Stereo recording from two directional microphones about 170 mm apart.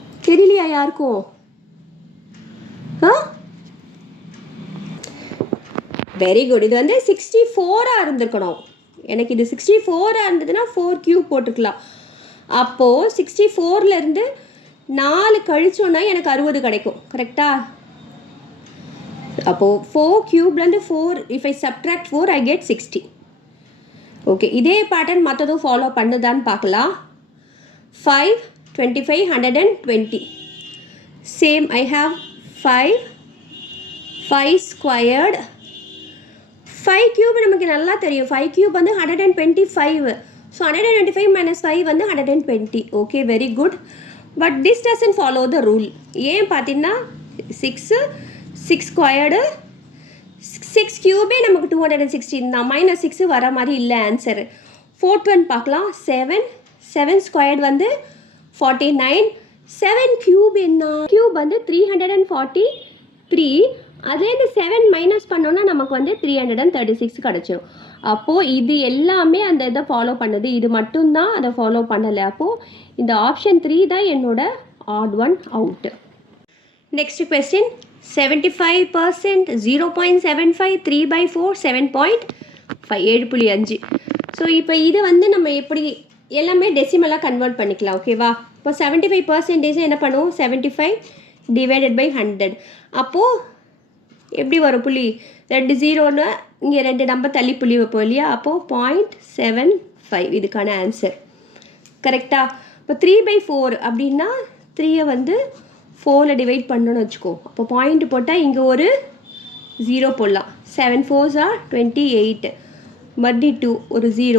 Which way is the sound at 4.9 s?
20° left (ahead or behind).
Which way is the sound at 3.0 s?
20° left (ahead or behind).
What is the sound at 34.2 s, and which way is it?
A woman's voice, 40° left (ahead or behind).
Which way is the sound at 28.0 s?
30° left (ahead or behind).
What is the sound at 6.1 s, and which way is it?
Speech, 25° left (ahead or behind).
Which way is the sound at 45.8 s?
40° left (ahead or behind).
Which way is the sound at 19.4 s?
35° left (ahead or behind).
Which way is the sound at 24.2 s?
30° left (ahead or behind).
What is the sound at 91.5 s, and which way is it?
A woman's voice, 35° left (ahead or behind).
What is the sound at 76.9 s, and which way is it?
A woman's voice, 30° left (ahead or behind).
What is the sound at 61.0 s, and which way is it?
A woman's voice, 25° left (ahead or behind).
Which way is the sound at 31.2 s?
40° left (ahead or behind).